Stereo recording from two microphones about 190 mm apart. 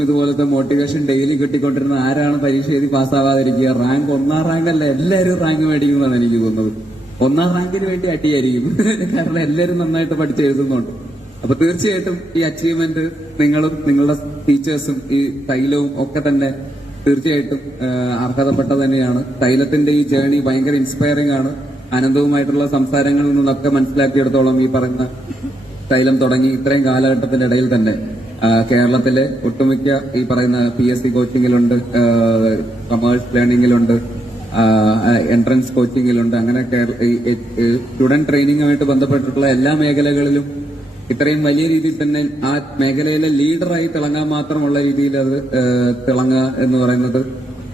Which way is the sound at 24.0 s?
25° left (ahead or behind).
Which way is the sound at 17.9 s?
25° left (ahead or behind).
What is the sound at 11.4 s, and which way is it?
A man's voice, 25° left (ahead or behind).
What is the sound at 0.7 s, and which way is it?
A man's voice, 25° left (ahead or behind).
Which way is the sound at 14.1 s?
25° left (ahead or behind).